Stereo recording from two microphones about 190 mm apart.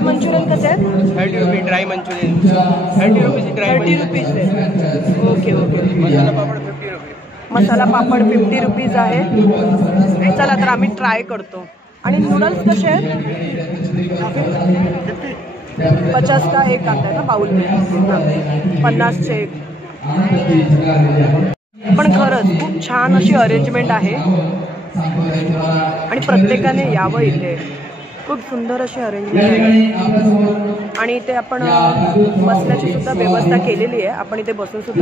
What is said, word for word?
Manchurian कसे आहेत? Thirty rupees dry Manchurian. Thirty rupees dry thirty rupees आहे. Okay okay. Masala papad fifty rupees. Masala papad fifty rupees आहे. चला तर आम्ही ट्राय करतो. आणि नूडल्स कसे आहेत? पचास का एक आता है ना बाउल में, पन्नासचे एक. पण खरंच खूप छान अशी अरेंजमेंट आहे आणि प्रत्येकाने यावं इथे. खूप सुंदर अशी अरेंजमेंट आहे आणि इथे आपण बसण्याची सुद्धा व्यवस्था केलेली आहे. आपण इथे बसून सुद्धा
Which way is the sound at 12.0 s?
25° right (ahead or behind).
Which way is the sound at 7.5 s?
15° left (ahead or behind).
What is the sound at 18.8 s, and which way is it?
A man's voice, 10° right (ahead or behind).